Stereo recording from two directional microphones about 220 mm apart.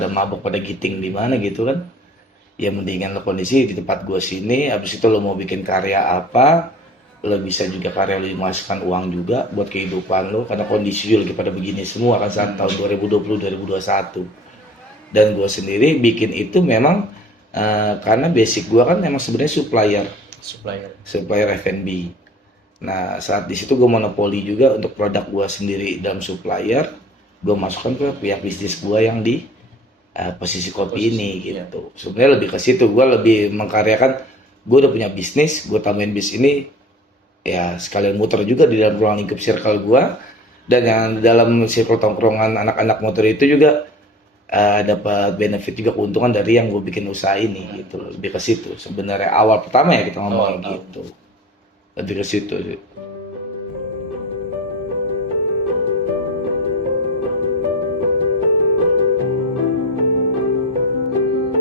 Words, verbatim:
mabok pada giting di mana gitu kan. Ya mendingan lo kondisi di tempat gue sini, habis itu lo mau bikin karya apa, lo bisa juga karya lo dimasukkan uang juga buat kehidupan lo, karena kondisi lagi pada begini semua kan saat tahun dua ribu dua puluh dua ribu dua puluh satu. Dan gue sendiri bikin itu memang uh, karena basic gue kan memang sebenarnya supplier, supplier, supplier F and B. Nah saat di situ gue monopoli juga untuk produk gue sendiri dalam supplier, gue masukkan ke pihak bisnis gue yang di uh, posisi kopi posisi, ini gitu. Ya. Sebenarnya lebih ke situ, gue lebih mengkaryakan, gue udah punya bisnis, gue tambahin bisnis ini, ya sekalian muter juga di dalam ruang lingkup circle gue, dan yang dalam circle tongkrongan anak-anak motor itu juga uh, dapat benefit juga, keuntungan dari yang gue bikin usaha ini gitu. Lebih ke situ sebenarnya awal pertama ya kita ngomong oh, gitu. Oh. Lebih ke situ sih.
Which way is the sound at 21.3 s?
40° left (ahead or behind).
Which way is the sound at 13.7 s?
35° left (ahead or behind).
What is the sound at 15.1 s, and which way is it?
Speech, 35° left (ahead or behind).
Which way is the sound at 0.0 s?
35° left (ahead or behind).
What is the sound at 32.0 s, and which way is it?
Speech, 35° left (ahead or behind).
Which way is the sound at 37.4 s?
35° left (ahead or behind).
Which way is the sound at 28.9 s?
35° left (ahead or behind).